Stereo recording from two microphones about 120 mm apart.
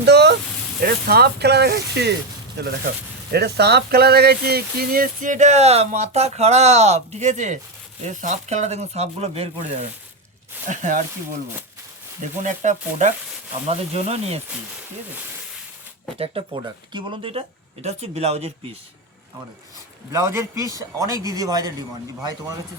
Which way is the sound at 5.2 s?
85° right.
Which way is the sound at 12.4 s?
85° right.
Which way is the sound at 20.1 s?
25° right (ahead or behind).